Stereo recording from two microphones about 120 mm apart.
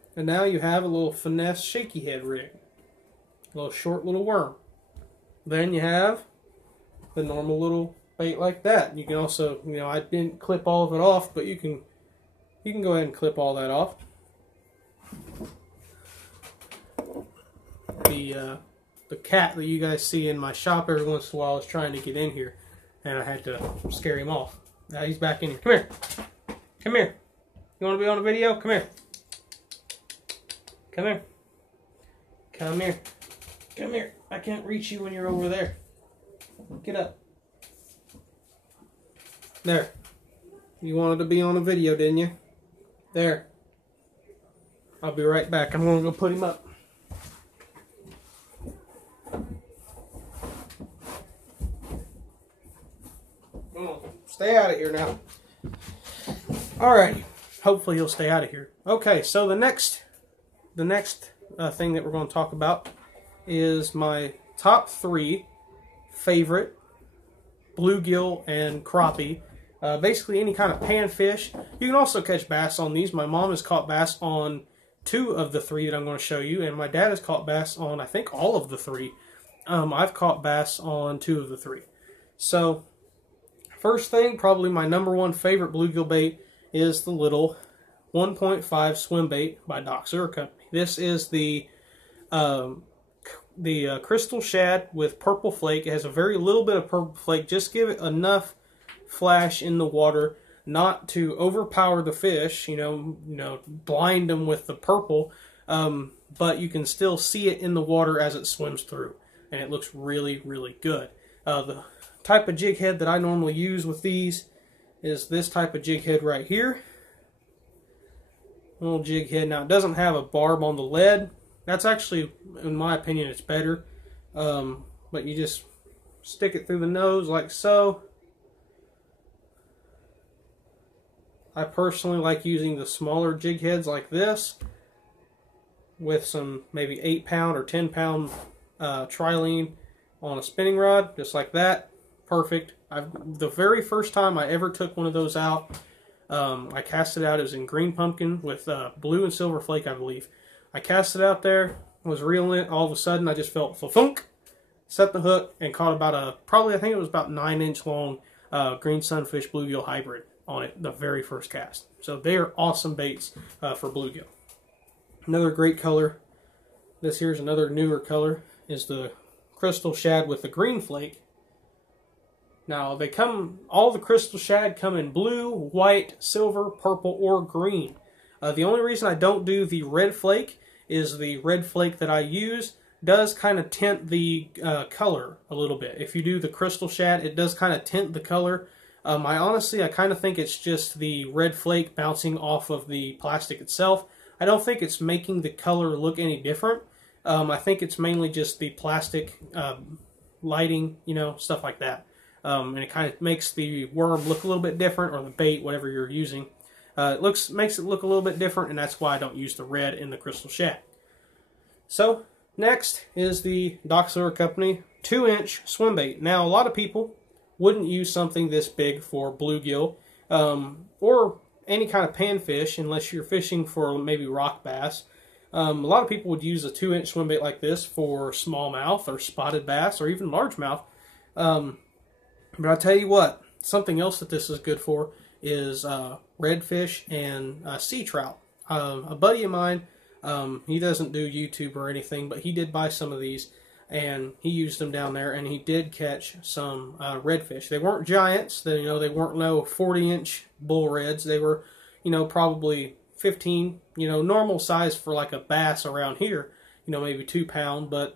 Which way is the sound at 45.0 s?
30° left (ahead or behind).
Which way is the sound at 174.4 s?
30° left (ahead or behind).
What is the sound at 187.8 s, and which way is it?
Speech, 25° left (ahead or behind).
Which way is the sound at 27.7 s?
Centre (ahead or behind).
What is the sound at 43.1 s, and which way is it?
Speech, 30° left (ahead or behind).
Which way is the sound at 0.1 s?
30° left (ahead or behind).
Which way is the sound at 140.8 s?
20° left (ahead or behind).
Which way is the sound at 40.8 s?
35° left (ahead or behind).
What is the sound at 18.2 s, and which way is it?
Speech, 25° left (ahead or behind).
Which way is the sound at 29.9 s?
5° right (ahead or behind).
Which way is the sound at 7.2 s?
30° left (ahead or behind).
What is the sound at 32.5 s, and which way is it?
Speech, 5° right (ahead or behind).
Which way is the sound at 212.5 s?
30° left (ahead or behind).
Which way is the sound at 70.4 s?
25° left (ahead or behind).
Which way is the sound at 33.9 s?
10° right (ahead or behind).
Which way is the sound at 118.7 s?
15° left (ahead or behind).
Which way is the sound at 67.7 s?
30° left (ahead or behind).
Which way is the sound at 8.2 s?
20° left (ahead or behind).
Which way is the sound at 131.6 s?
25° left (ahead or behind).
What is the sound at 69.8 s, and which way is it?
Speech, 20° left (ahead or behind).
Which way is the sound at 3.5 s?
35° left (ahead or behind).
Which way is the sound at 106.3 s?
25° left (ahead or behind).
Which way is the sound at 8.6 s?
35° left (ahead or behind).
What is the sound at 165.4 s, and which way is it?
Speech, 30° left (ahead or behind).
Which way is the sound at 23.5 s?
20° left (ahead or behind).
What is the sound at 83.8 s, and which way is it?
Speech, 20° left (ahead or behind).